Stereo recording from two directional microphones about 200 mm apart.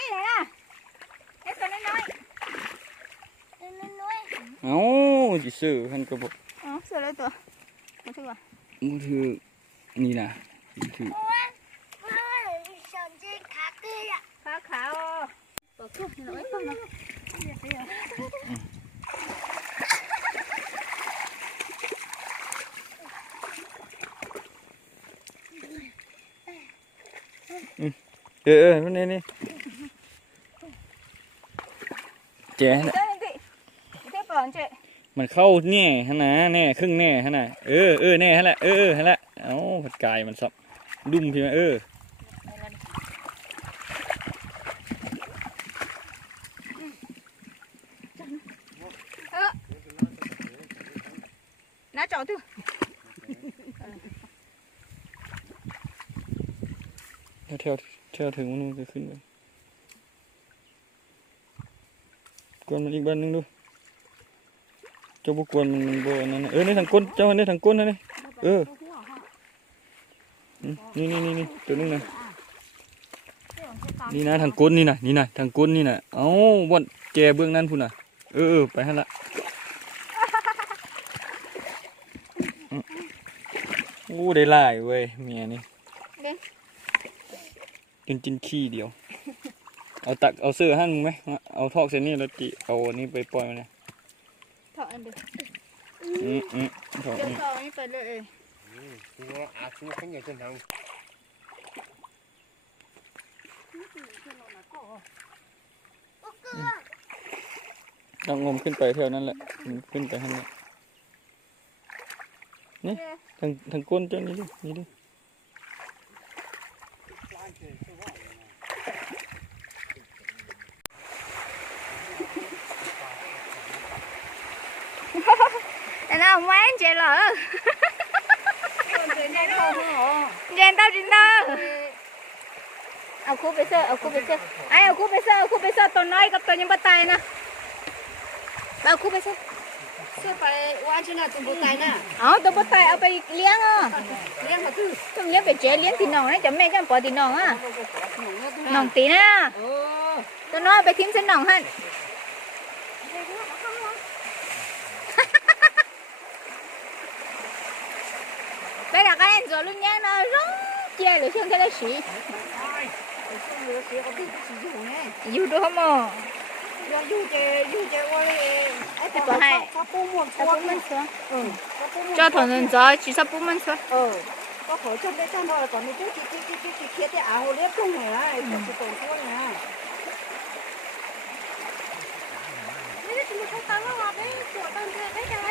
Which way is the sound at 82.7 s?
15° right (ahead or behind).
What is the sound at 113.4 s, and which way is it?
Speech, 35° right (ahead or behind).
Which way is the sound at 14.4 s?
5° left (ahead or behind).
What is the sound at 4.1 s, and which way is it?
Splash, 5° right (ahead or behind).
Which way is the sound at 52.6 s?
15° left (ahead or behind).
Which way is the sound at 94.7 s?
25° right (ahead or behind).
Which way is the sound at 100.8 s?
30° right (ahead or behind).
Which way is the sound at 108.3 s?
25° right (ahead or behind).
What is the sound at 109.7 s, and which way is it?
Speech, 20° right (ahead or behind).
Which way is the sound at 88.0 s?
35° right (ahead or behind).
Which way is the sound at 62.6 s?
40° right (ahead or behind).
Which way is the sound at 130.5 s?
Centre (ahead or behind).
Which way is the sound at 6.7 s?
15° left (ahead or behind).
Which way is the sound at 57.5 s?
25° right (ahead or behind).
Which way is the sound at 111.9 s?
Centre (ahead or behind).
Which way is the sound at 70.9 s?
30° right (ahead or behind).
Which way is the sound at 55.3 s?
15° left (ahead or behind).